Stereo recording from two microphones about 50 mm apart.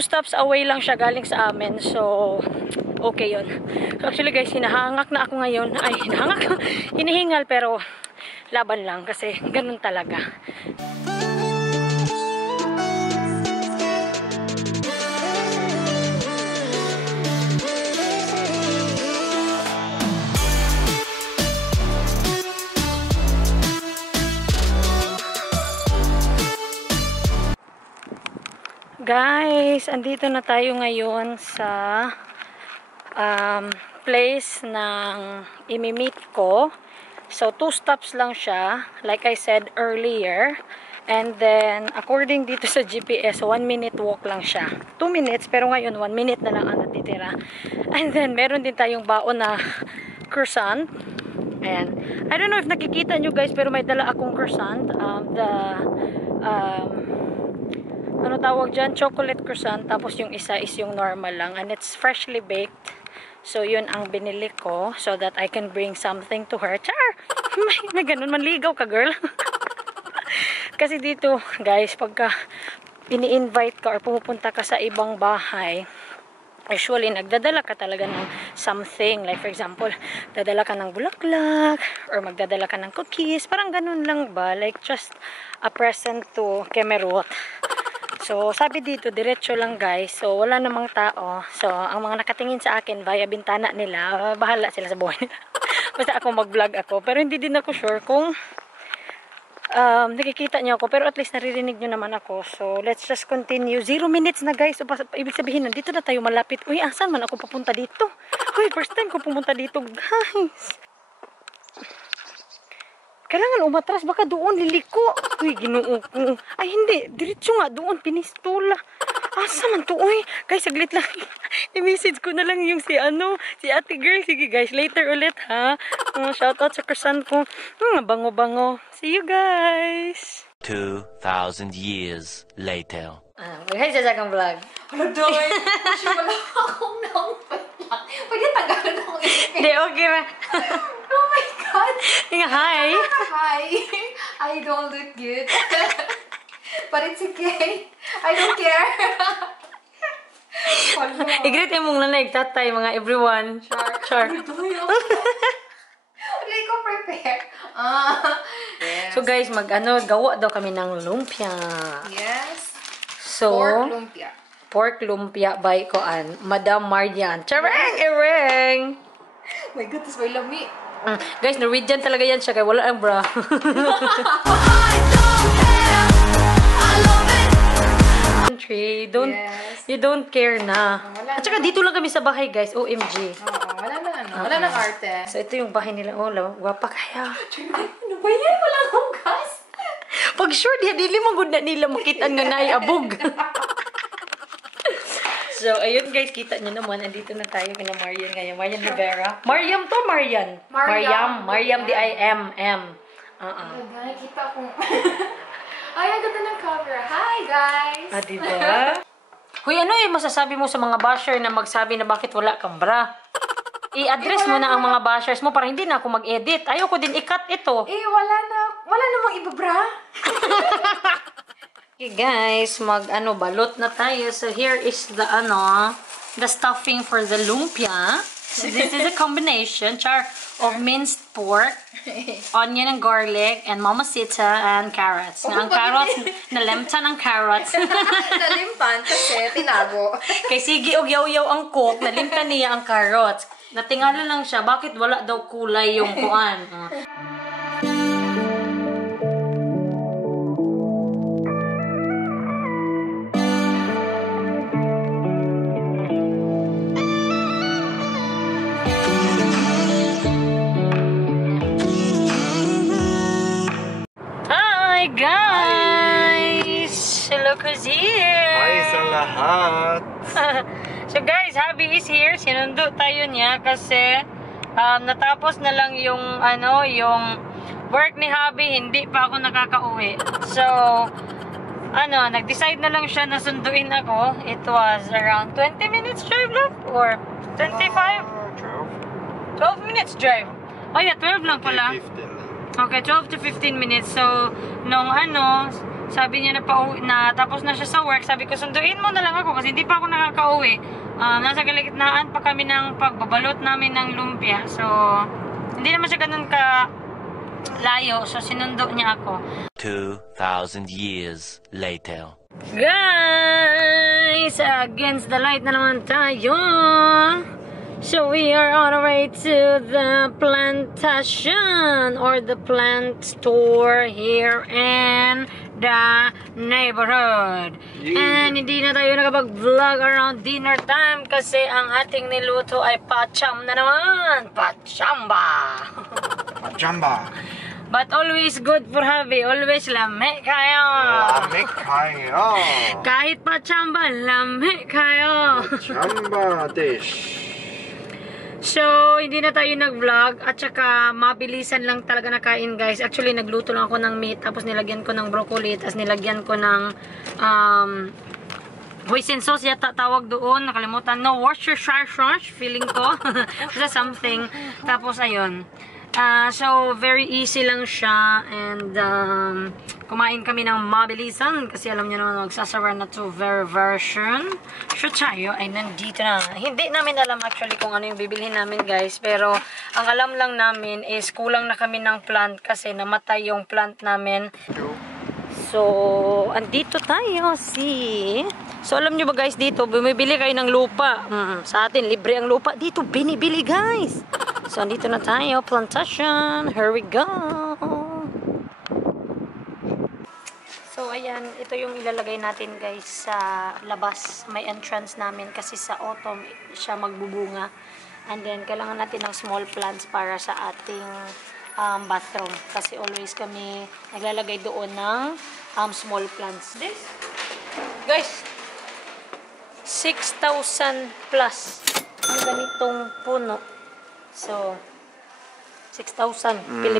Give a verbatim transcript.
Stops away lang siya galing sa amin. So, okay yun. So, actually guys, hinahangak na ako ngayon. Ay, hinahangak. Hinihingal pero laban lang kasi ganun talaga. Guys, andito na tayo ngayon sa um, place ng imi-meet ko. So, two stops lang siya, like I said earlier. And then, according dito sa G P S, one minute walk lang siya. Two minutes, pero ngayon, one minute na lang ang natitira. And then, meron din tayong baon na croissant. And, I don't know if nakikita nyo guys, pero may dala akong croissant. Um, the, um, ano tawag dyan? Chocolate croissant. Tapos yung isa is yung normal lang. And it's freshly baked. So, yun ang binili ko. So that I can bring something to her. Char! May, may ganun. Manligaw ka, girl. Kasi dito, guys, pagka ini-invite ka or pumupunta ka sa ibang bahay, usually, nagdadala ka talaga ng something. Like, for example, dadala ka ng bulaklak or magdadala ka ng cookies. Parang ganun lang ba? Like, just a present to Kemerut. So, sabi dito, diretso lang guys. So, wala namang tao. So, ang mga nakatingin sa akin via bintana nila, bahala sila sa buhay nila. Basta ako mag-vlog ako. Pero hindi din ako sure kung um, nakikita niyo ako. Pero at least naririnig niyo naman ako. So, let's just continue. Zero minutes na guys. So, ibig sabihin, nandito na tayo malapit. Uy, asan man ako papunta dito? Uy, first time ko pumunta dito guys. Kailangan umatras, baka doon liliko. Uy, ginoo ko. Ay, hindi. Diretso nga, doon, pinistula. Asa man to, uy. Guys, saglit lang. I-message ko na lang yung si ano, si ate girl. Sige guys, later ulit ha. Uh, shoutout sa croissant ko. Hmm, bango-bango. See you guys. two thousand years later. Ah, guys, sa sakang vlog. Hello, Doy. Kasi wala akong nampay lang. Pwede tanggalan ako. Hindi, okay ra. Oh my God. Hi. Hi. I don't look good. But it's okay. I don't care. I-greet yung mong nanay, tatay, mga everyone. Sure. Sure. Hindi ko prepare. Uh, yes. So guys, mag-ano, gawa daw kami ng lumpia. Yes. So, pork lumpia. Pork lumpia by Koan, Madam Marian. Charang! Ereng! My goodness, may lami. Mm. Guys, Norwegian talaga yan siya, kaya wala ang bra. Country, don't, yes. You don't care na. At saka dito lang kami sa bahay, guys. O M G. Oo, wala na ano. Wala na arte. So, ito yung bahay nila. Oh, wapa kaya. Ano ba yan? Wala akong gas. Pag sure, di, di limang good na nila makitaan nga naiabog. So, ayun guys, kita nyo naman. Andito na tayo kina Marian ngayon. Marian Rivera. Mariam to, Marian. Mariam. Mariam, D I M M. Uh-uh. Ay, kita ko. Ay, ang ganda ng cover. Hi, guys! Ah, diba? Huy, ano eh, masasabi mo sa mga basher na magsabi na bakit wala kang bra? I-address mo na ang mga bashers mo para hindi na ako mag-edit. Ayoko din i-cut ito. Eh, wala na. Wala namang iba bra. Okay guys, mag ano balot na tayo. So here is the ano, the stuffing for the lumpia. So this is a combination char of minced pork, onion and garlic, and mamacita and carrots. Oh, ang carrots, nalemtan ang carrots. Nalimpan kasi tinago. Kasi giog-yaw-yaw ang cook, nalimtan niya ang carrots. Natingala lang siya, bakit wala daw kulay yung kuan? Uh. Who's here? Hi sa lahat! So guys, Javi is here. Sinundo tayo niya kasi um, natapos na lang yung ano, yung work ni Javi. Hindi pa ako nakaka-uwi. So, ano, nag-decide na lang siya na sunduin ako. It was around twenty minutes drive left or twenty-five? Uh, twelve. twelve minutes drive. Oh yeah, twelve lang pala. Okay, twelve to fifteen minutes. So, nung ano, sabi niya na, pa, na tapos na siya sa work. Sabi ko, sunduin mo na lang ako kasi hindi pa ako nakaka-uwi. Um, nasa kalagitnaan pa kami ng pagbabalot namin ng lumpia. So, hindi naman siya ganun ka layo. So, sinundo niya ako. two thousand years later. Guys! Against the light na naman tayo. So, we are on our way to the plantation or the plant store here in the neighborhood. Yeah. And hindi na tayo nakapag-vlog around dinner time kasi ang ating niluto ay pacham na naman. Pachamba! Pachamba! But always good for Javi. Always lame kayo. Lame kayo. Kahit pachamba, lame kayo. Pachamba dish. So, hindi na tayo nag-vlog at saka mabilisan lang talaga nakain guys. Actually, nagluto lang ako ng meat tapos nilagyan ko ng broccoli tapos nilagyan ko ng um, hoisin sauce yata tawag doon. Nakalimutan. No, Worcestershire sauce feeling ko. Basta something. Tapos, ayun. Uh, so, very easy lang siya and um, kumain kami ng mabilisan kasi alam niyo naman magsasara na to very version. So, tayo ay nandito na. Hindi namin alam actually kung ano yung bibilhin namin guys pero ang alam lang namin is kulang na kami ng plant kasi namatay yung plant namin. So, andito tayo. See? So, alam nyo ba guys dito, bumibili kayo ng lupa. Mm, sa atin, libre ang lupa. Dito, binibili guys. So, andito na tayo. Plantation. Here we go. So, ayan. Ito yung ilalagay natin guys sa labas. May entrance namin kasi sa autumn siya magbubunga. And then, kailangan natin ng small plants para sa ating um, bathroom. Kasi always kami naglalagay doon ng um, small plants. This, guys, six thousand plus ang ganitong puno. So, six thousand. Mm.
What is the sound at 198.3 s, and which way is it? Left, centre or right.
A woman's voice, centre.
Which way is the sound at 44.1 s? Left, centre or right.
Centre.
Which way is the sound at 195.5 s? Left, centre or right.
Left.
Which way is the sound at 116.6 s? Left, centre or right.
Centre.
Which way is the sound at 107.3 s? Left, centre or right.
Right.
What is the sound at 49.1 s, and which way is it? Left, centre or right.
Speech, centre.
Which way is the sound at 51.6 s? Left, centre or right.
Left.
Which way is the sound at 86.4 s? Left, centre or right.
Right.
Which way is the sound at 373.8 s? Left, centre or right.
Centre.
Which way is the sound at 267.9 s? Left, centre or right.
Left.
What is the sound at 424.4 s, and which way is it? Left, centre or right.
A woman's voice, centre.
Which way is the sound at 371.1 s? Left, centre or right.
Centre.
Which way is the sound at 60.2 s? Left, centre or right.
Centre.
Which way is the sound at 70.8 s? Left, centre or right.
Centre.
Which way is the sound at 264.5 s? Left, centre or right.
Centre.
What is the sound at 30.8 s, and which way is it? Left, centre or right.
Speech, centre.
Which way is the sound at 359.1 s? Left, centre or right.
Centre.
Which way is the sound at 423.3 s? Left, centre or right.
Centre.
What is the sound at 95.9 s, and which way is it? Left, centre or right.
Speech, centre.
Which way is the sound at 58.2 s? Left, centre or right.
Centre.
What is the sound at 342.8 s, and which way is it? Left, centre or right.
Speech, centre.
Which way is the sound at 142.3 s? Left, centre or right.
Centre.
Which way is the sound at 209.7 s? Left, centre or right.
Centre.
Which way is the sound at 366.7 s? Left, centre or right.
Left.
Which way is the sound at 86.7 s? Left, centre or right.
Right.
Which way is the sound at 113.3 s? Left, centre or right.
Right.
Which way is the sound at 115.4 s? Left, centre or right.
Centre.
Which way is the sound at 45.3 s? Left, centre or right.
Right.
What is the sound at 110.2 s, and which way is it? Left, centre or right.
Speech, right.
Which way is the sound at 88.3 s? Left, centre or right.
Centre.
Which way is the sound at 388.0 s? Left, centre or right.
Centre.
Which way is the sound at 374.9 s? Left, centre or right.
Left.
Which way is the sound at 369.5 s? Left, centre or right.
Centre.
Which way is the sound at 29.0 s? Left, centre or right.
Centre.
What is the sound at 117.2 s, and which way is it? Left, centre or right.
Speech, centre.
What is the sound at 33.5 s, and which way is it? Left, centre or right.
Speech, right.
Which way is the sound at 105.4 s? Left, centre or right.
Right.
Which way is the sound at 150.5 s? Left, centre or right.
Centre.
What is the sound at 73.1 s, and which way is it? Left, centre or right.
Speech, right.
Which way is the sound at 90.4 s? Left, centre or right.
Right.